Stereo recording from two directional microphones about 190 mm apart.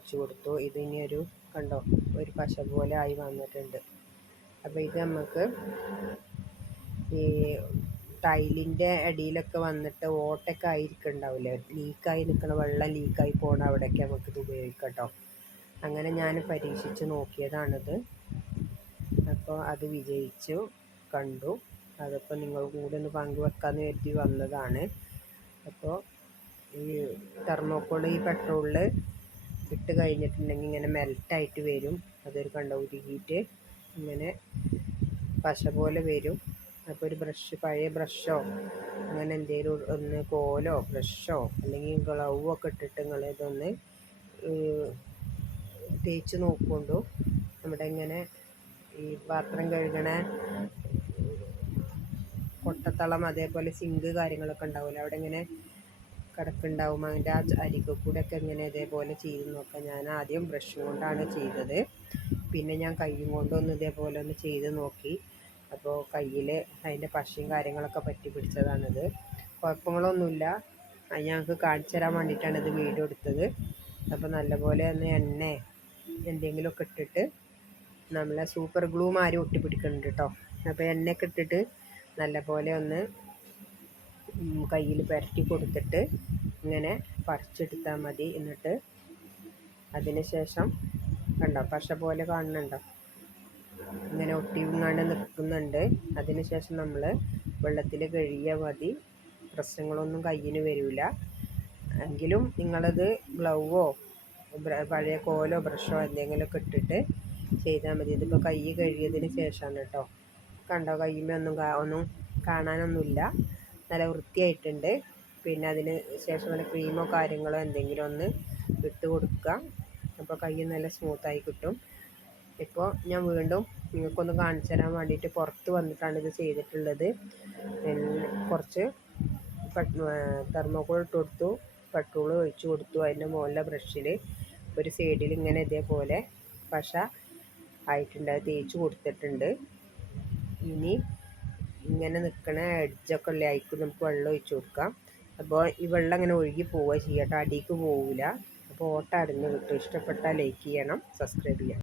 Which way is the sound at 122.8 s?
10° right (ahead or behind).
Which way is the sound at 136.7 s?
5° right (ahead or behind).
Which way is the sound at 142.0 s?
10° right (ahead or behind).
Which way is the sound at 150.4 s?
10° right (ahead or behind).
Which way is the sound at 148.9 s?
5° right (ahead or behind).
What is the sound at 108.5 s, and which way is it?
Speech, 15° right (ahead or behind).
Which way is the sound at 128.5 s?
5° right (ahead or behind).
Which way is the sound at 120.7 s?
10° right (ahead or behind).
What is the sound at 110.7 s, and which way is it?
Speech, 10° right (ahead or behind).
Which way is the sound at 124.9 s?
Centre (ahead or behind).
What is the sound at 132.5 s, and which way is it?
Speech, 5° right (ahead or behind).